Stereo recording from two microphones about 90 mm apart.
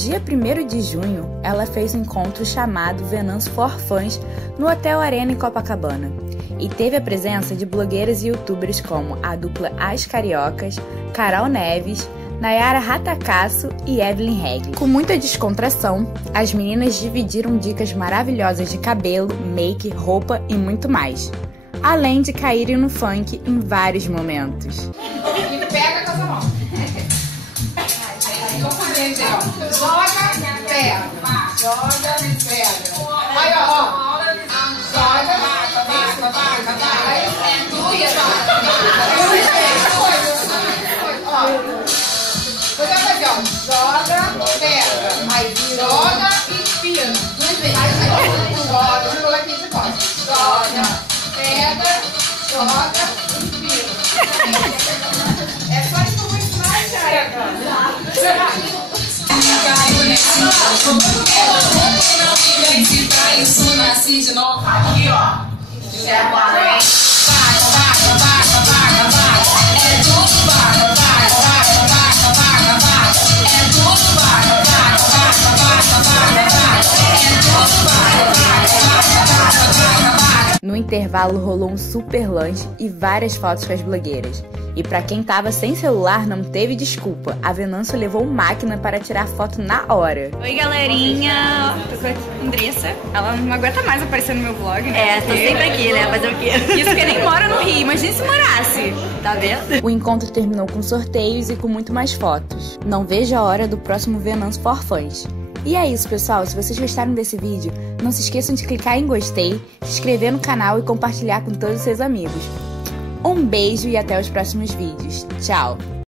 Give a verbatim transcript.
Dia primeiro de junho, ela fez um encontro chamado Venâncio for Fãs no Hotel Arena em Copacabana e teve a presença de blogueiras e youtubers como a dupla As Cariocas, Carol Neves, Nayara Ratacasso e Evelyn Regli. Com muita descontração, as meninas dividiram dicas maravilhosas de cabelo, make, roupa e muito mais, além de caírem no funk em vários momentos. Pega com essa mão. Joga, pega. Joga, pega. Olha, ó. Joga, vaca, vaca, vaca. Aí, duia, ó. Você vai fazer, ó. Joga, pega. Aí, joga e pina. Duas vezes. Aí, joga, vou pular aqui de costas. Joga, pega, joga e pina. É só isso que eu vou ensinar, já. Isso nasce de novo. Aqui, ó. Vaca, vaca, vaca, vaca, vaca. É tudo vaca, vaca, vaca, vaca, vaca, vaca. É tudo vaca, vaca, vaca, vaca, vaca, vaca. É tudo vaca, vaca, vaca, vaca, vaca. No intervalo rolou um super lanche e várias fotos com as blogueiras. E pra quem tava sem celular, não teve desculpa. A Venâncio levou máquina para tirar foto na hora. Oi, galerinha. Tô com a Andressa. Ela não aguenta mais aparecer no meu vlog, né? É, tô sempre aqui, né? Fazer o quê? Isso porque nem mora no Rio. Imagina se morasse. Tá vendo? O encontro terminou com sorteios e com muito mais fotos. Não vejo a hora do próximo Venâncio for Fãs. E é isso, pessoal. Se vocês gostaram desse vídeo, não se esqueçam de clicar em gostei, se inscrever no canal e compartilhar com todos os seus amigos. Um beijo e até os próximos vídeos. Tchau!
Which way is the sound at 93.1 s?
15° right (ahead or behind).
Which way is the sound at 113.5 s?
50° right (ahead or behind).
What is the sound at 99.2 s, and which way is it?
A woman's voice, 5° left (ahead or behind).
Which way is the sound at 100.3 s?
40° right (ahead or behind).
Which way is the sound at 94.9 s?
5° left (ahead or behind).